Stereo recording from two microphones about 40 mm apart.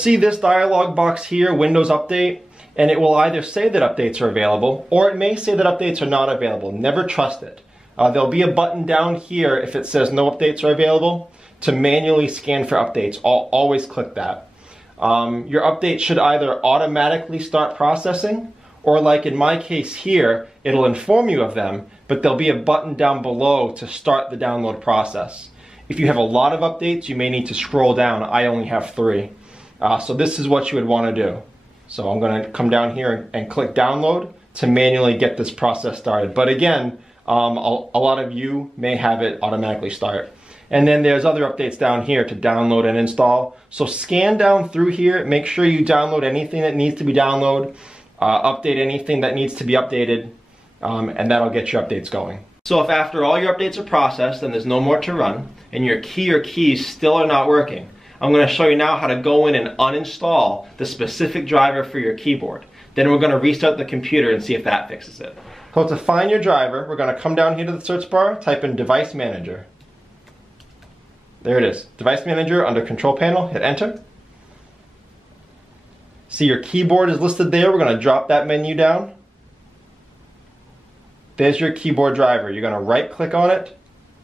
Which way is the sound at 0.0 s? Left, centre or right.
Right.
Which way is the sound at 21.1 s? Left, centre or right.
Right.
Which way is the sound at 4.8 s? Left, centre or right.
Right.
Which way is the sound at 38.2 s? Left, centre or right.
Centre.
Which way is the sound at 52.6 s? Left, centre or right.
Centre.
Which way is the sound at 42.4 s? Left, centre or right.
Centre.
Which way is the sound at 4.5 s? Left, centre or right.
Centre.